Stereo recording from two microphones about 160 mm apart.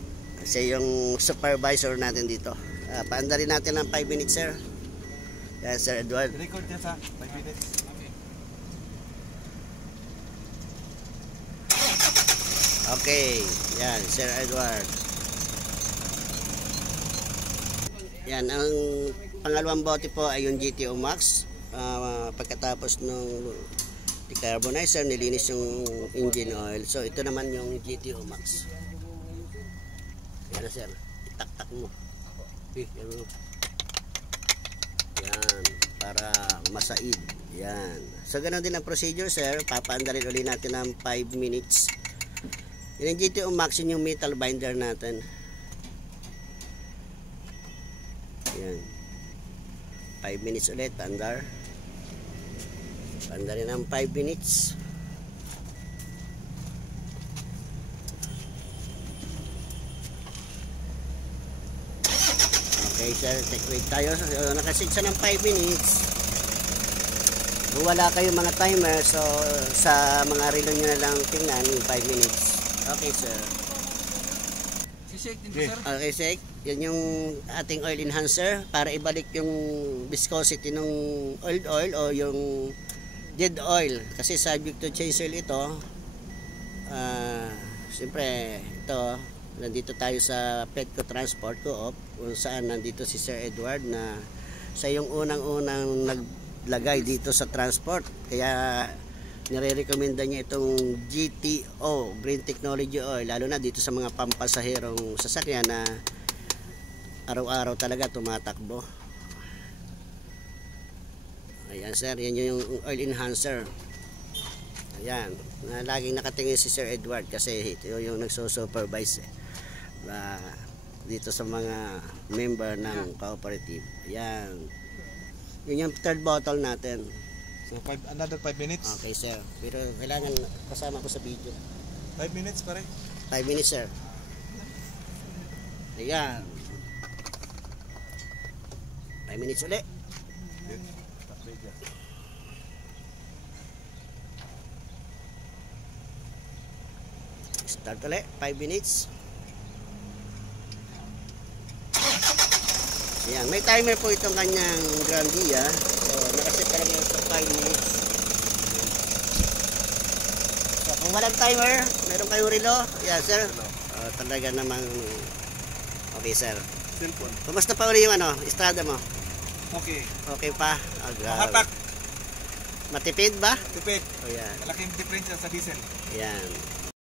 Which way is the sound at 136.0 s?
5° right (ahead or behind).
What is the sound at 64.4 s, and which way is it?
Speech, 5° right (ahead or behind).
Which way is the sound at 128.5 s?
40° left (ahead or behind).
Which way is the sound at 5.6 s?
15° left (ahead or behind).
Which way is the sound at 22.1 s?
10° left (ahead or behind).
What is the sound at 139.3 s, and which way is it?
Speech, 5° right (ahead or behind).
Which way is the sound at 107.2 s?
Centre (ahead or behind).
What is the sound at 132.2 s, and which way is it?
Speech, 15° right (ahead or behind).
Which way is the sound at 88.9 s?
5° left (ahead or behind).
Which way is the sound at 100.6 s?
15° left (ahead or behind).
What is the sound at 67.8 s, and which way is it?
Speech, 25° left (ahead or behind).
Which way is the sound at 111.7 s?
5° left (ahead or behind).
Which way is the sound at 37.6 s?
15° left (ahead or behind).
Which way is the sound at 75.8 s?
Centre (ahead or behind).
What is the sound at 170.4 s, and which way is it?
Speech, 5° left (ahead or behind).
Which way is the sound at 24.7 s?
10° left (ahead or behind).